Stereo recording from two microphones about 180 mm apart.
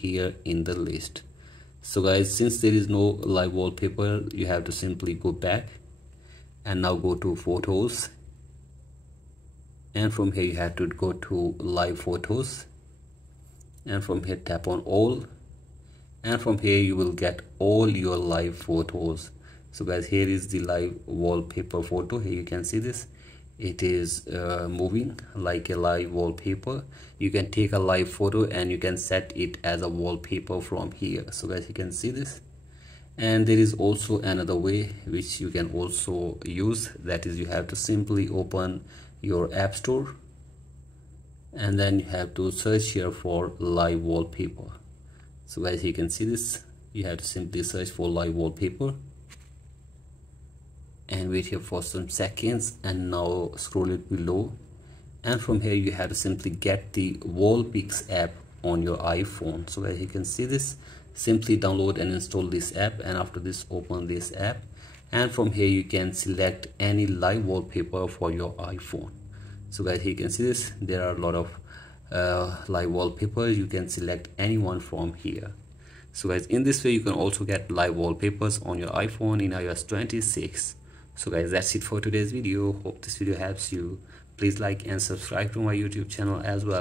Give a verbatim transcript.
here in the list. So guys, since there is no live wallpaper, you have to simply go back and now go to photos, and from here you have to go to live photos, and from here tap on all, and from here you will get all your live photos. So guys, here is the live wallpaper photo. Here you can see this. It is uh, moving like a live wallpaper. You can take a live photo and you can set it as a wallpaper from here. So guys, you can see this. And there is also another way which you can also use. That is, you have to simply open your app store and then you have to search here for live wallpaper. So guys, you can see this. You have to simply search for live wallpaper and wait here for some seconds, and now scroll it below, and from here you have to simply get the Wallpix app on your iPhone. So as you can see this, simply download and install this app, and after this open this app, and from here you can select any live wallpaper for your iPhone. So guys, you can see this, there are a lot of uh, live wallpapers. You can select any one from here. So guys, in this way you can also get live wallpapers on your iPhone in i O S twenty-six. So guys, that's it for today's video. Hope this video helps you. Please like and subscribe to my YouTube channel as well.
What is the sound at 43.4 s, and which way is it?
Speech, 25° left (ahead or behind).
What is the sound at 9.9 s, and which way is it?
Speech, 20° left (ahead or behind).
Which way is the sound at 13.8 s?
20° left (ahead or behind).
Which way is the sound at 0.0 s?
25° left (ahead or behind).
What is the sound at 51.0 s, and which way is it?
Speech, 15° left (ahead or behind).